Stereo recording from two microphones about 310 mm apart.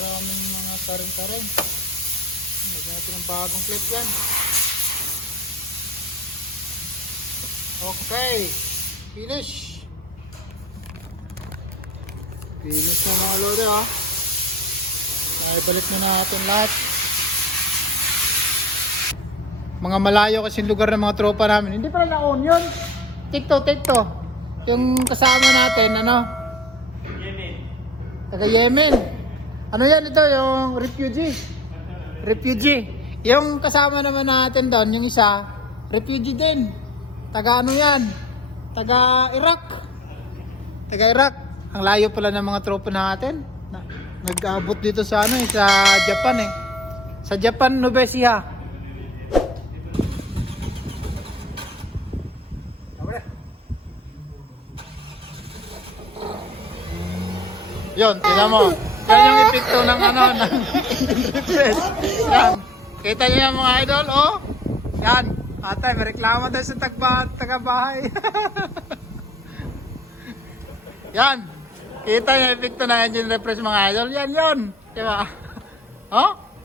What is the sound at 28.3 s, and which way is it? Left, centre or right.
Speech, centre.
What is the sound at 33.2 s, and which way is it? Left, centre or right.
A woman's voice, centre.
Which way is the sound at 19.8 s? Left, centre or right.
Centre.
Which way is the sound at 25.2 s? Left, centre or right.
Centre.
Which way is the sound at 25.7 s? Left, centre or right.
Centre.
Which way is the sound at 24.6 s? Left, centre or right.
Centre.